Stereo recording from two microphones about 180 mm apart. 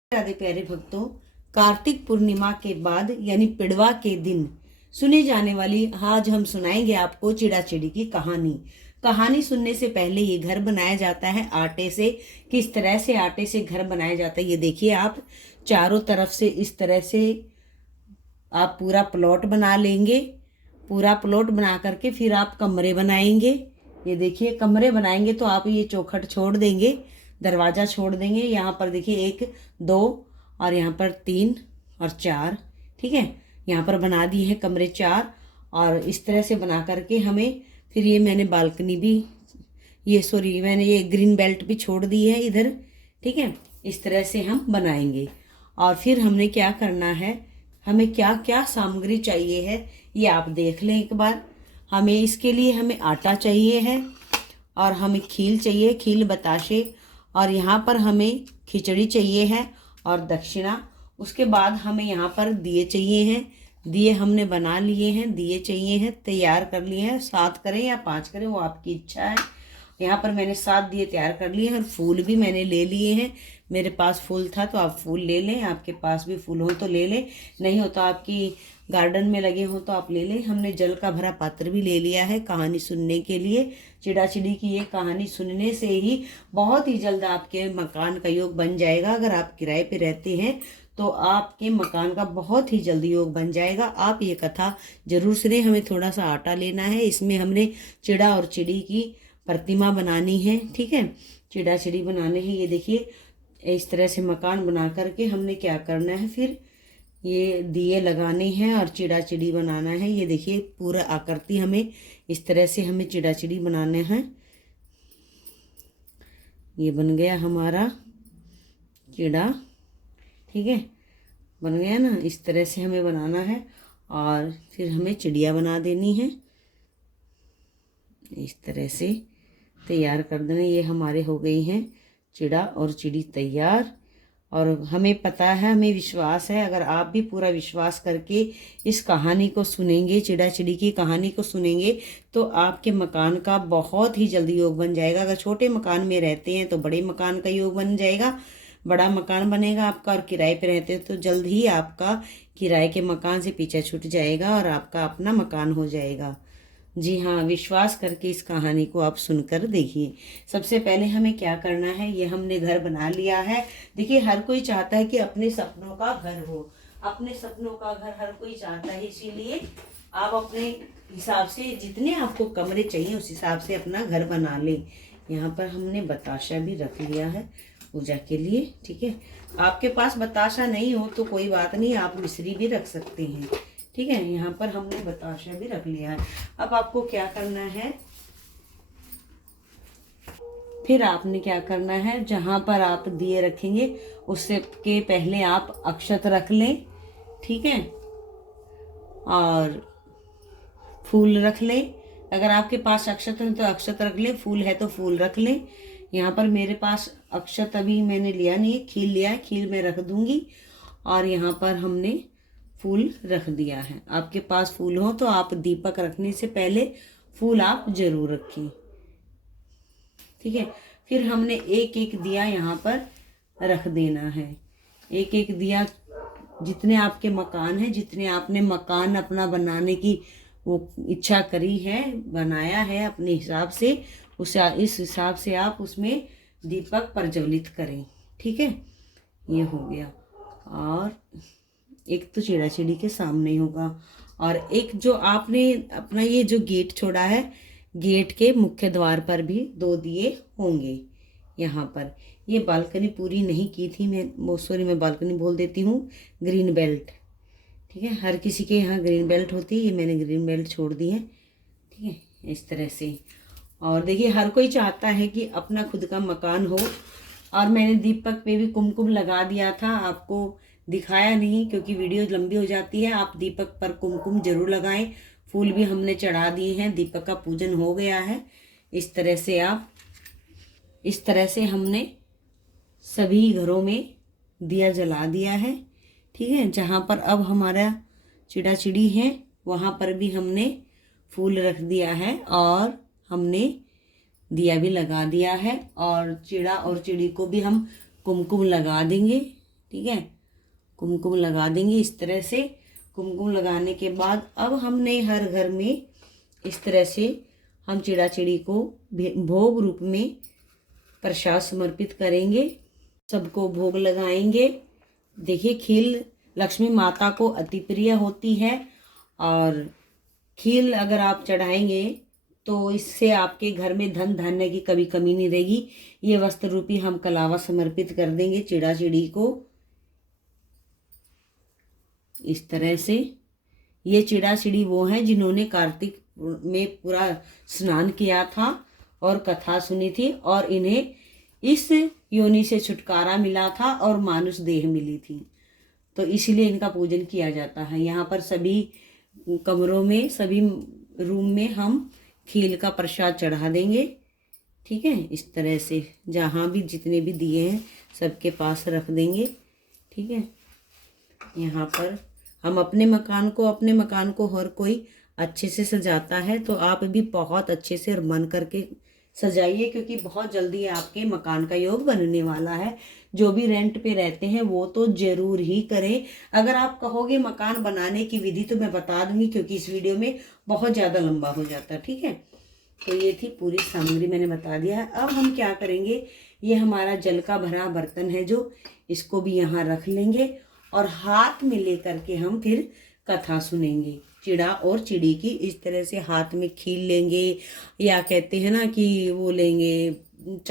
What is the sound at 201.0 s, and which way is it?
A woman's voice, 40° right (ahead or behind).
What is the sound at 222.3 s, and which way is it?
Speech, 45° right (ahead or behind).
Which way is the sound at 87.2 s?
50° right (ahead or behind).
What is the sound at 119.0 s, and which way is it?
Speech, 45° right (ahead or behind).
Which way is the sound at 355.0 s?
45° right (ahead or behind).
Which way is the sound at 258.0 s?
50° right (ahead or behind).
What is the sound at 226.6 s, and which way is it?
Speech, 25° right (ahead or behind).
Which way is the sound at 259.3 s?
50° right (ahead or behind).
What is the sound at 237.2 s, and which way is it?
Speech, 50° right (ahead or behind).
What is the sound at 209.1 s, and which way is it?
Speech, 45° right (ahead or behind).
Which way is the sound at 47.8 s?
50° right (ahead or behind).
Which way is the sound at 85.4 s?
35° right (ahead or behind).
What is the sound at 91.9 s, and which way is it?
Speech, 45° right (ahead or behind).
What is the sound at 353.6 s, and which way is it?
Speech, 50° right (ahead or behind).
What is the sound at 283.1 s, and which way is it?
Speech, 35° right (ahead or behind).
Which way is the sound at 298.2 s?
35° right (ahead or behind).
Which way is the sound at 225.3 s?
45° right (ahead or behind).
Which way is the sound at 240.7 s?
45° right (ahead or behind).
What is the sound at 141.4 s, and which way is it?
Speech, 40° right (ahead or behind).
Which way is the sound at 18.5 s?
55° right (ahead or behind).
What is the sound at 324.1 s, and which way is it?
Speech, 30° right (ahead or behind).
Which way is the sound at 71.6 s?
45° right (ahead or behind).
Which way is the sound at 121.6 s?
50° right (ahead or behind).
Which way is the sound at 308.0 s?
45° right (ahead or behind).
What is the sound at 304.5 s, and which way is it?
A woman's voice, 50° right (ahead or behind).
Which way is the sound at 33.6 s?
45° right (ahead or behind).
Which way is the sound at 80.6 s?
45° right (ahead or behind).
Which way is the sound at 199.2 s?
45° right (ahead or behind).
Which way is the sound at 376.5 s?
55° right (ahead or behind).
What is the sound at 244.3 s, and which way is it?
Speech, 55° right (ahead or behind).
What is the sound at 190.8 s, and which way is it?
A woman's voice, 40° right (ahead or behind).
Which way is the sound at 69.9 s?
50° right (ahead or behind).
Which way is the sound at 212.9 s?
50° right (ahead or behind).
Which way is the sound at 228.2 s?
45° right (ahead or behind).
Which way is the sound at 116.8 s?
45° right (ahead or behind).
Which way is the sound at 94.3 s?
50° right (ahead or behind).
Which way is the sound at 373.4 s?
25° right (ahead or behind).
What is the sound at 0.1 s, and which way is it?
A woman's voice, 50° right (ahead or behind).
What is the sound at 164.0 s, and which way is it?
Speech, 45° right (ahead or behind).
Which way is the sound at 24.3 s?
25° right (ahead or behind).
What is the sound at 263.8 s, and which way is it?
Speech, 50° right (ahead or behind).